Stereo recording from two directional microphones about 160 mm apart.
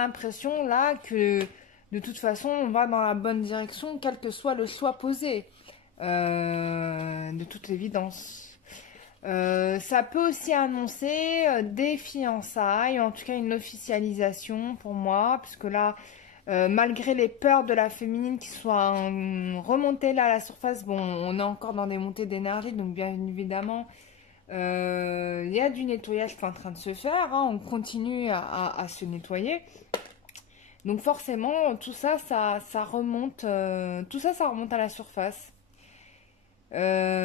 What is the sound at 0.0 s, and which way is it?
Speech, 55° left (ahead or behind).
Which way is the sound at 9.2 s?
55° left (ahead or behind).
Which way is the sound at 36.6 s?
45° left (ahead or behind).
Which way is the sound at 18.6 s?
50° left (ahead or behind).